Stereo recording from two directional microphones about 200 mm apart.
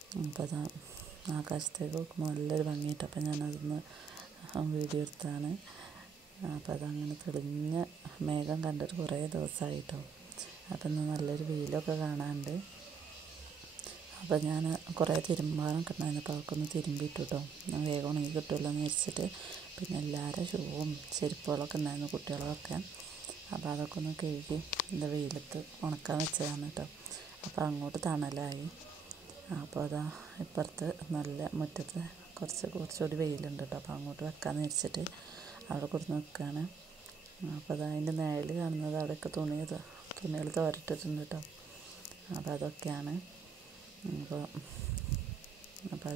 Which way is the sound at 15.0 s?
20° right (ahead or behind).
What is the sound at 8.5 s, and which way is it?
Speech, 5° right (ahead or behind).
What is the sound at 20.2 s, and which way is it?
Speech, 10° right (ahead or behind).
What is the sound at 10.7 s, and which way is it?
Speech, 10° right (ahead or behind).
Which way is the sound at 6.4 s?
10° right (ahead or behind).